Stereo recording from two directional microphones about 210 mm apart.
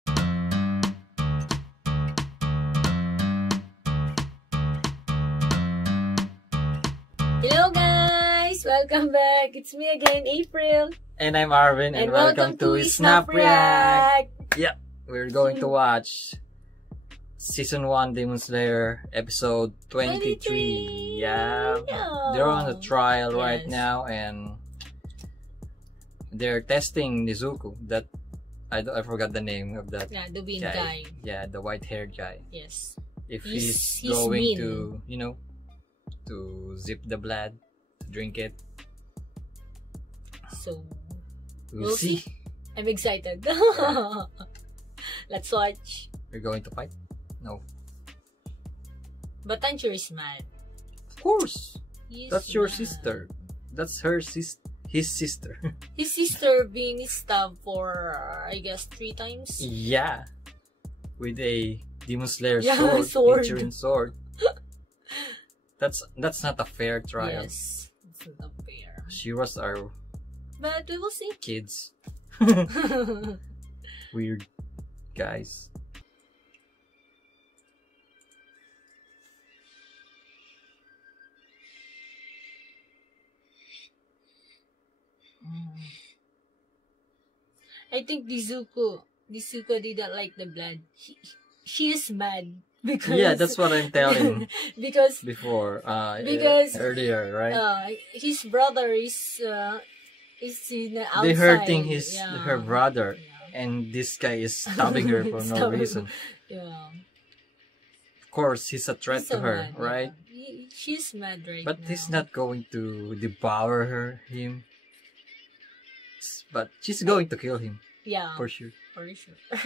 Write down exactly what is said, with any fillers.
Hello guys! Welcome back! It's me again, April. And I'm Arvin, and, and welcome, welcome to Snap React! Yep, we're going to watch Season one Demon Slayer Episode twenty-three. Yeah, oh. They're on a trial yes. right now, and they're testing Nezuko. That I, I forgot the name of that yeah, the guy. guy. Yeah, the white-haired guy. Yes. If he's, he's, he's going mean. to, you know, to zip the blood, drink it. So we'll, we'll see. see. I'm excited. Let's watch. We're going to fight? No. But Tanjiro is mad. Of course. He's That's your mad. sister. That's her sis. His sister. His sister being stabbed for I guess three times. Yeah. With a Demon Slayer yeah, sword, sword. Featuring sword. That's that's not a fair trial. Yes, it's not fair. Shiras are. But we will see. Kids. Weird guys. I think Nezuko, Nezuko didn't like the blood. She, she is mad. Because, yeah, that's what I'm telling. because before, uh, because earlier, right? Uh, his brother is uh, is in the outside. They're hurting his yeah. her brother, yeah. and this guy is stabbing her for no reason. Yeah. Of course, he's a threat he's to so her, mad, right? Yeah. He, she's mad right but now. But he's not going to devour her, him. But she's going to kill him. Yeah. For sure. For sure.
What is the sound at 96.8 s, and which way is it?
Speech, 5° left (ahead or behind).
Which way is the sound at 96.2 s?
20° right (ahead or behind).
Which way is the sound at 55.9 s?
20° right (ahead or behind).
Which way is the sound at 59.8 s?
5° left (ahead or behind).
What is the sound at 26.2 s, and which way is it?
Speech, 5° left (ahead or behind).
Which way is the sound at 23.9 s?
5° left (ahead or behind).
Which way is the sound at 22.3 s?
5° left (ahead or behind).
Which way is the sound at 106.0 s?
20° right (ahead or behind).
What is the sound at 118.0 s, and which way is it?
Speech, 20° right (ahead or behind).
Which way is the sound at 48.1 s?
Centre (ahead or behind).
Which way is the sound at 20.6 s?
25° right (ahead or behind).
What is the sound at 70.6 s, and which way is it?
Speech, 20° right (ahead or behind).